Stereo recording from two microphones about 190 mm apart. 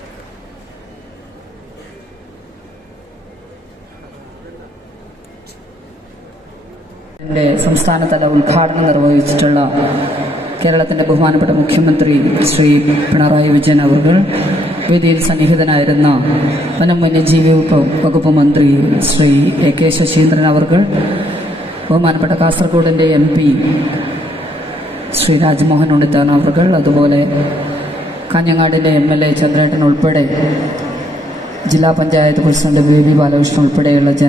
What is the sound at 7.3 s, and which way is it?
A man's voice, 30° right (ahead or behind).